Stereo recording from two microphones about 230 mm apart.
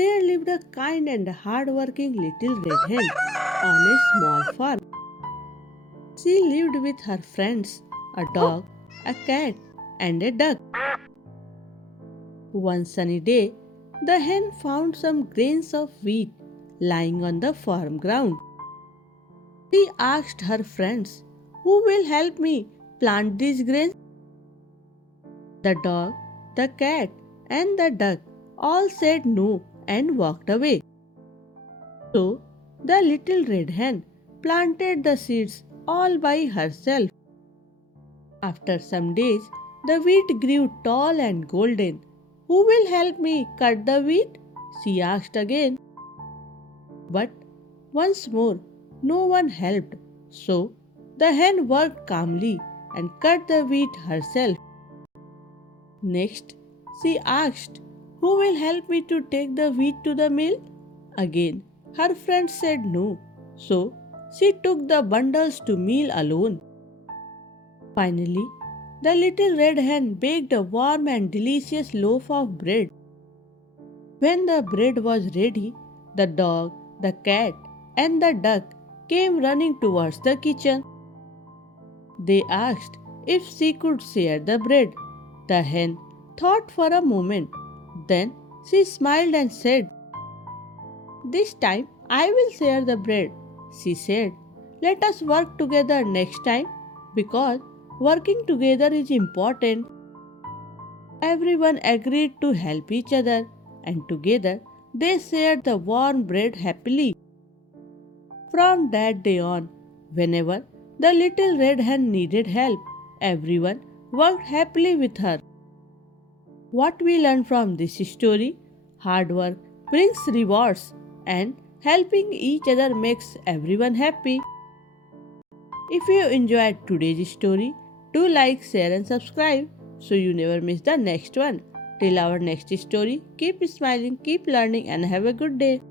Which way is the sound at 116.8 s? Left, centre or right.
Left.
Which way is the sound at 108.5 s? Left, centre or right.
Left.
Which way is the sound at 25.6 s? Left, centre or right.
Left.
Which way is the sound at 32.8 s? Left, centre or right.
Left.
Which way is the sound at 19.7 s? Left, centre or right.
Left.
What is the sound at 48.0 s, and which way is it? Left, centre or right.
Speech, left.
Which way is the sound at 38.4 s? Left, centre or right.
Left.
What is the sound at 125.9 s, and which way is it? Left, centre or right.
Speech, left.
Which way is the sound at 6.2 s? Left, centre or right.
Left.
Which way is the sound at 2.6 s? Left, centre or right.
Centre.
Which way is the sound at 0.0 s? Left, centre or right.
Left.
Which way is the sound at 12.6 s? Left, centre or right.
Left.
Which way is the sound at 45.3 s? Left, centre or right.
Left.